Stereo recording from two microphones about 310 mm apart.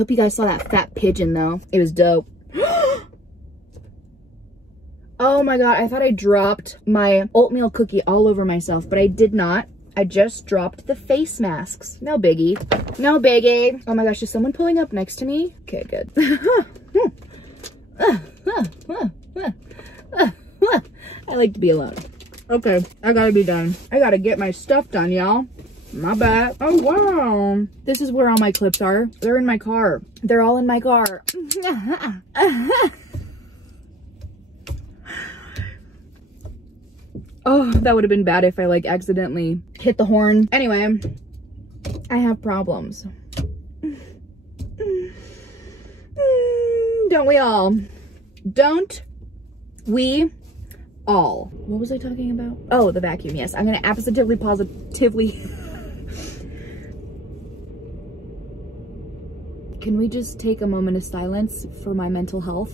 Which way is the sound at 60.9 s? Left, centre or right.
Centre.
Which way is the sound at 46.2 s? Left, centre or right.
Centre.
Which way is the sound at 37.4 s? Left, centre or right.
Centre.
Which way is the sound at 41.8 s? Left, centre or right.
Centre.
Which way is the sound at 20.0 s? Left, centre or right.
Centre.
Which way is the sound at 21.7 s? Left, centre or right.
Left.